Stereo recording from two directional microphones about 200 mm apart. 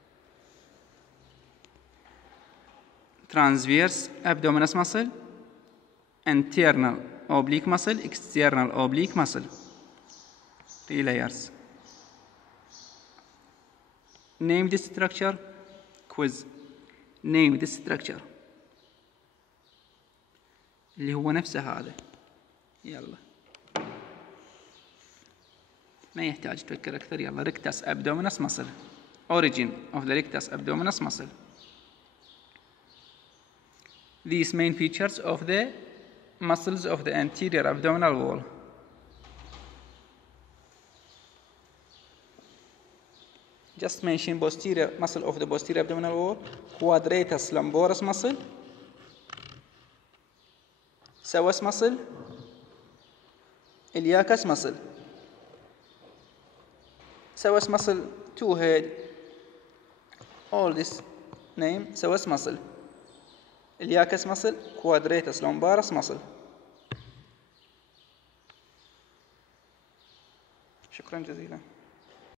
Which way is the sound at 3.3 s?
5° right (ahead or behind).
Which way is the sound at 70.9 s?
10° left (ahead or behind).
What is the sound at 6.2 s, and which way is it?
A man's voice, 5° right (ahead or behind).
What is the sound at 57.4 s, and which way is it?
A man's voice, 10° left (ahead or behind).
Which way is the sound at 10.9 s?
5° right (ahead or behind).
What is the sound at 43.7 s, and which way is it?
Speech, 5° right (ahead or behind).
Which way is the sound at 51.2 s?
5° left (ahead or behind).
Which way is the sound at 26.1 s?
Centre (ahead or behind).